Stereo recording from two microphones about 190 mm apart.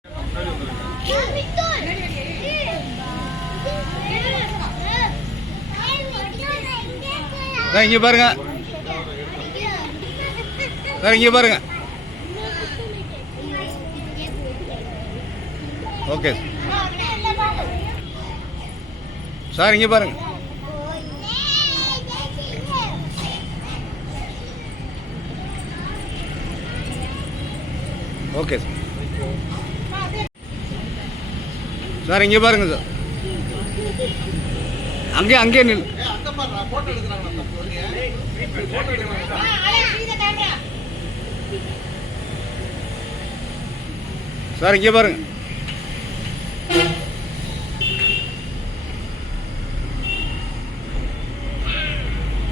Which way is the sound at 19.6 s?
Centre (ahead or behind).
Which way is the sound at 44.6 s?
Centre (ahead or behind).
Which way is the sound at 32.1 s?
Centre (ahead or behind).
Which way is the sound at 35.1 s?
Centre (ahead or behind).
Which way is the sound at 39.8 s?
15° right (ahead or behind).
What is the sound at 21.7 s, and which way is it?
Child singing, 15° right (ahead or behind).